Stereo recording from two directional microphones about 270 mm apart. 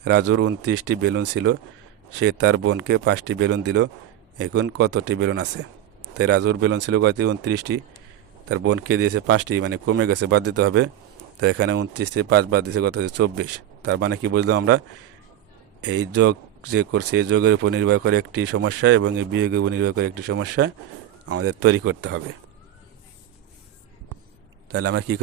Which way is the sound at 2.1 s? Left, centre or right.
Right.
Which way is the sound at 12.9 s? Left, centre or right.
Right.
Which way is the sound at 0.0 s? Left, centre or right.
Right.